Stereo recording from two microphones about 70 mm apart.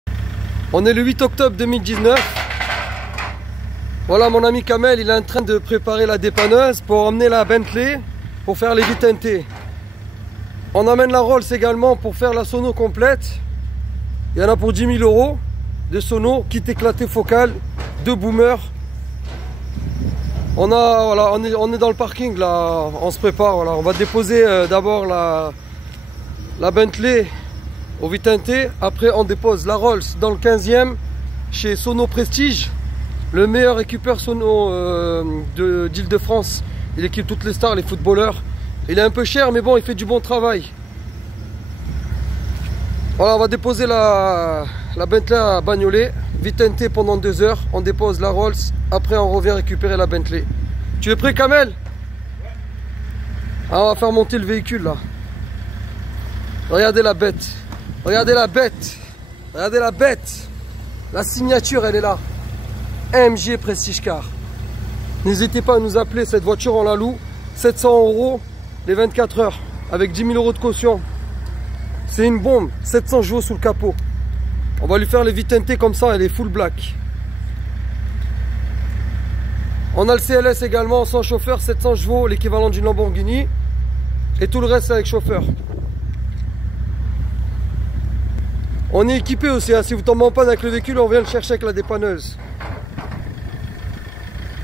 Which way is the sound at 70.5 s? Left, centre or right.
Centre.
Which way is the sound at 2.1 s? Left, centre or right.
Centre.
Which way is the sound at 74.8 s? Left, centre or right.
Centre.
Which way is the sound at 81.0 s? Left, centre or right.
Centre.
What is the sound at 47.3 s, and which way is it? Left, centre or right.
Speech, left.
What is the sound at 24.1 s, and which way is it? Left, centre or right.
Speech, centre.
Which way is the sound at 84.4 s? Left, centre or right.
Centre.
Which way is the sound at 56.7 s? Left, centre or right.
Centre.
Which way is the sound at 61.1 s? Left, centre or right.
Left.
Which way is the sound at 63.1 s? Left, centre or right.
Left.